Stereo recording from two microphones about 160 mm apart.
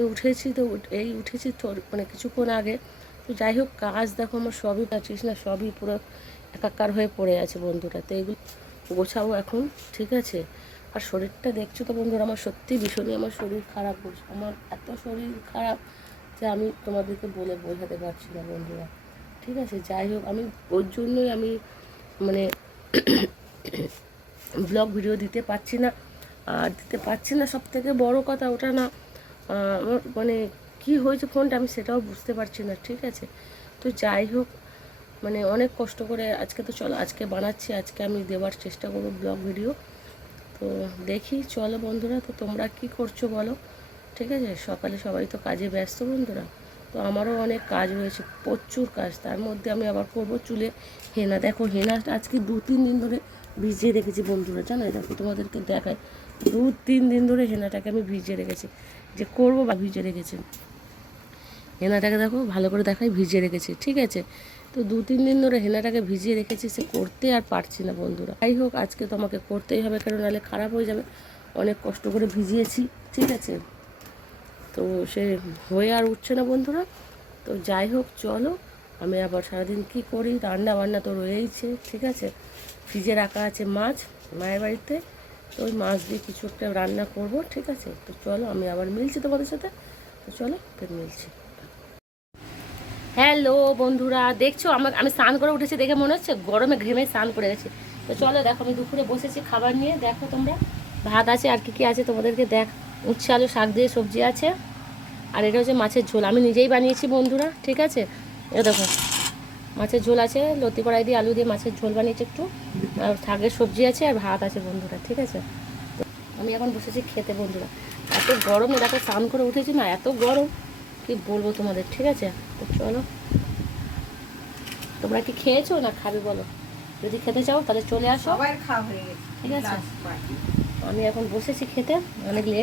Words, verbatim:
উঠেছি তো এই উঠেছি মানে কিছুক্ষণ আগে। তো যাই হোক, কাজ দেখো আমার সবই পাচ্ছিস না, সবই পুরো একাকার হয়ে পড়ে আছে বন্ধুরা। তো এগুলো গোছাবো এখন, ঠিক আছে। আর শরীরটা দেখছো তো বন্ধুরা, আমার সত্যি ভীষণই আমার শরীর খারাপ, আমার এত শরীর খারাপ যে আমি তোমাদেরকে বলে বোঝাতে পারছি না বন্ধুরা, ঠিক আছে। যাই হোক, আমি ওর জন্যই আমি মানে ব্লগ ভিডিও দিতে পারছি না। আর দিতে পারছি না সব থেকে বড় কথা ওটা না, আমার মানে কি হয়েছে ফোনটা আমি সেটাও বুঝতে পারছি না, ঠিক আছে। তো যাই হোক, মানে অনেক কষ্ট করে আজকে তো চলো আজকে বানাচ্ছি, আজকে আমি দেওয়ার চেষ্টা করবো ব্লগ ভিডিও। তো দেখি চলো বন্ধুরা, তো তোমরা কি করছো বলো, ঠিক আছে। সকালে সবাই তো কাজে ব্যস্ত বন্ধুরা, তো আমারও অনেক কাজ রয়েছে, প্রচুর কাজ। তার মধ্যে আমি আবার করবো চুলে হেনা। দেখো হেনা আজকে দু তিন দিন ধরে ভিজিয়ে রেখেছি বন্ধুরা, জানো। দেখো তোমাদেরকে দেখায়, দু তিন দিন ধরে হেনাটাকে আমি ভিজিয়ে রেখেছি, যে করবো বা ভিজিয়ে রেখেছি হেনাটাকে। দেখো ভালো করে দেখাই, ভিজিয়ে রেখেছি, ঠিক আছে। তো দু তিন দিন ধরে হেনাটাকে ভিজিয়ে রেখেছি, সে করতে আর পারছি না বন্ধুরা। যাই হোক, আজকে তো আমাকে করতেই হবে, কারণ নাহলে খারাপ হয়ে যাবে। অনেক কষ্ট করে ভিজিয়েছি, ঠিক আছে। তো সে হয়ে আর উঠছে না বন্ধুরা। তো যাই হোক চলো, আমি আবার সারাদিন কী করি, রান্না বান্না তো রয়েইছে, ঠিক আছে। ফ্রিজে রাখা আছে মাছ মায়ের বাড়িতে, তো ওই মাছ দিয়ে কিছু একটা রান্না করব, ঠিক আছে। তো চলো আমি আবার মিলছি তোমাদের সাথে, তো চলো ফের মিলছি। হ্যালো বন্ধুরা, দেখছো আমার আমি স্নান করে উঠেছি, দেখে মনে হচ্ছে গরমে ঘেমে স্নান করে গেছি। তো চলো দেখো, আমি দুপুরে বসেছি খাবার নিয়ে। দেখো তোমরা, ভাত আছে, আর কী কী আছে তোমাদেরকে দেখ। উচ্ছে আলু শাক দিয়ে সবজি আছে, আর এটা হচ্ছে মাছের ঝোল, আমি নিজেই বানিয়েছি বন্ধুরা, ঠিক আছে। এ দেখো মাছের ঝোল আছে, লতি কড়াই দিয়ে আলু দিয়ে মাছের ঝোল বানিয়েছি একটু, আর শাকের সবজি আছে, আর ভাত আছে বন্ধুরা, ঠিক আছে। তো আমি এখন বসেছি খেতে বন্ধুরা। এত গরমে দেখো স্নান করে উঠেছি না, এত গরম কি বলবো তোমাদের, ঠিক আছে। তো চলো, তোমরা কি খেয়েছো না খাবে বলো, যদি খেতে চাও তাহলে চলে আসো, ঠিক আছে। আমি এখন বসেছি খেতে, অনেক লেট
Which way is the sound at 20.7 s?
10° left (ahead or behind).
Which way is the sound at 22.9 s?
10° left (ahead or behind).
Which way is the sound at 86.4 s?
10° left (ahead or behind).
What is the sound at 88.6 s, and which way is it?
A woman's voice, 15° left (ahead or behind).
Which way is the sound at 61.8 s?
Centre (ahead or behind).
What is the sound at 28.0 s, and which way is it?
Speech, 5° left (ahead or behind).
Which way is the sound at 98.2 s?
45° left (ahead or behind).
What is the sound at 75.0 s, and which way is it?
Speech, 5° left (ahead or behind).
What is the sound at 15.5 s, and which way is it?
Speech, centre (ahead or behind).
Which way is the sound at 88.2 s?
15° left (ahead or behind).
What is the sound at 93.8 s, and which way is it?
A woman's voice, 10° left (ahead or behind).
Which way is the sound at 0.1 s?
Centre (ahead or behind).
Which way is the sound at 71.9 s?
15° left (ahead or behind).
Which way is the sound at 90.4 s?
25° left (ahead or behind).